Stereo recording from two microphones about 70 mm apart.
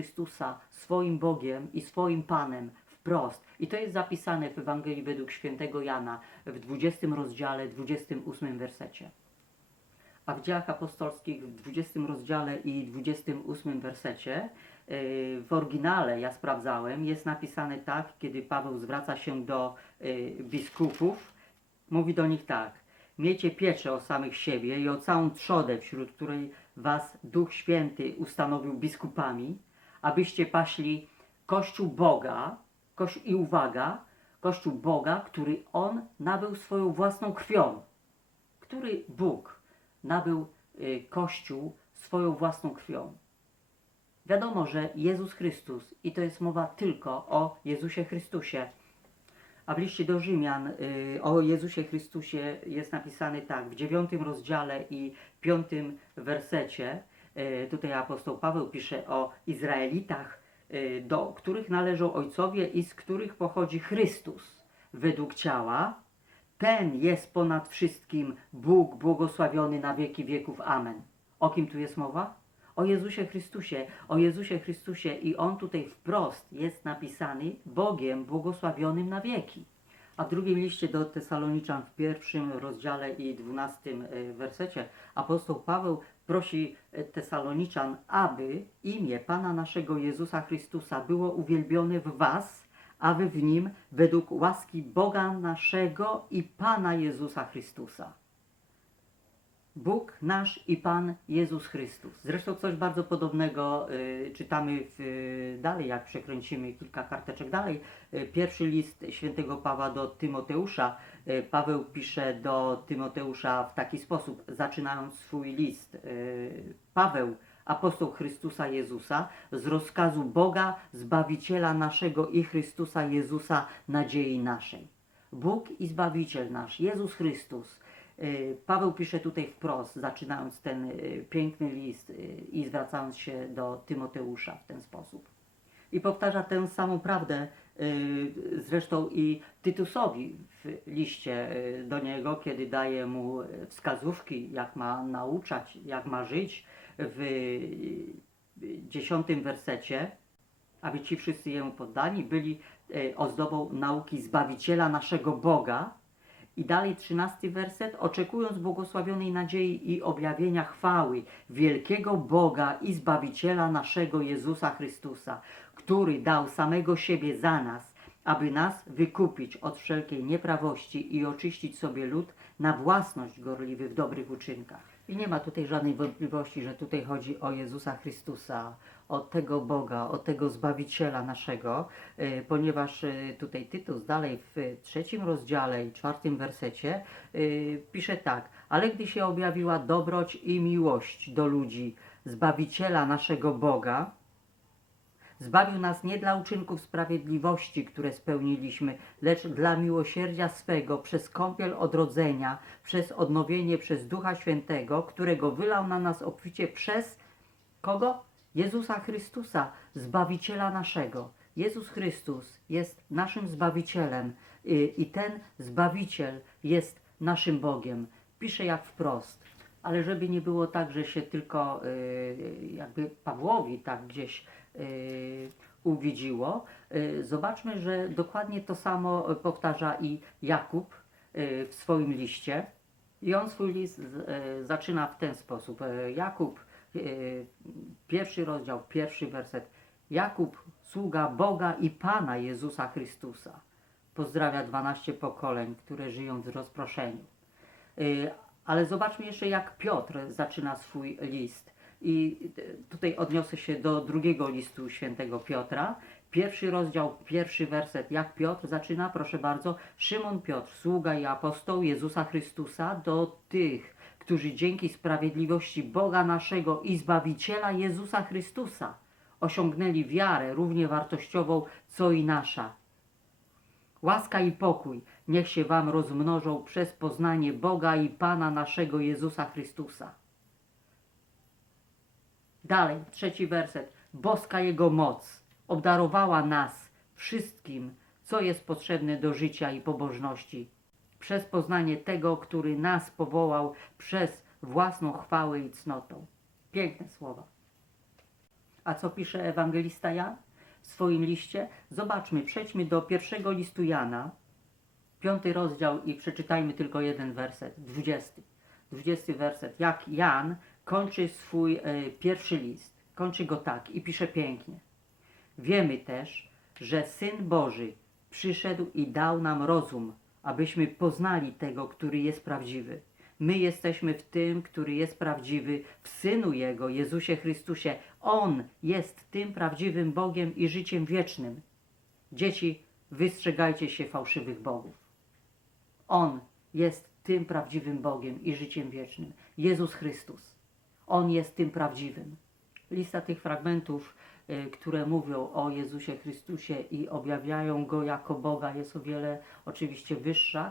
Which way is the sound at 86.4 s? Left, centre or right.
Right.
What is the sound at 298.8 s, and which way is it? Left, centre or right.
Speech, right.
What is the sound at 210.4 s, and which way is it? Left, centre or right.
Speech, right.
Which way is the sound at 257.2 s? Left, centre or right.
Right.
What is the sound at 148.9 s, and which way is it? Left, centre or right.
Speech, right.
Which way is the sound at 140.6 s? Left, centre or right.
Right.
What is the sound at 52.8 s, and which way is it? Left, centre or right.
Speech, right.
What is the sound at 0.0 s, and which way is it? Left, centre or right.
Speech, right.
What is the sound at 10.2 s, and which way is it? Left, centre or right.
Speech, right.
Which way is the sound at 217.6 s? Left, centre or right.
Right.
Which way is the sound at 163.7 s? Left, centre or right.
Right.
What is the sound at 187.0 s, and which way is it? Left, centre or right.
Speech, right.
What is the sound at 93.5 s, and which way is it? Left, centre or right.
Speech, right.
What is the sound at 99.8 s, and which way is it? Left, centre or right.
Speech, right.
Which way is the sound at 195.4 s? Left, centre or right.
Right.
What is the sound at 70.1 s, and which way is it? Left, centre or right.
Speech, right.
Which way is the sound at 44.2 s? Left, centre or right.
Right.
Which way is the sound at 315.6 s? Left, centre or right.
Right.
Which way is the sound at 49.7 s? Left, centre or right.
Right.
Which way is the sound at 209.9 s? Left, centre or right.
Right.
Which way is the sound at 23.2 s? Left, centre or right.
Centre.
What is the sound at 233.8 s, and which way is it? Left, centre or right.
A woman's voice, right.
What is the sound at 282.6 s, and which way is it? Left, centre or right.
Speech, right.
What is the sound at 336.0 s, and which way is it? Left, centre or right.
Speech, right.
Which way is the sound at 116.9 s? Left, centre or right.
Right.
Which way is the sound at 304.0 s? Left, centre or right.
Right.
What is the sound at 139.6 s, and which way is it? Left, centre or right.
Speech, right.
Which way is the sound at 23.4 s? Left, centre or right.
Right.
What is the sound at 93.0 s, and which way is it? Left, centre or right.
Speech, right.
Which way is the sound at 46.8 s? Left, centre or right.
Right.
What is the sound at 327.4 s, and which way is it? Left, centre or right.
Speech, right.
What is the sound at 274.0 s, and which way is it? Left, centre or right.
Speech, right.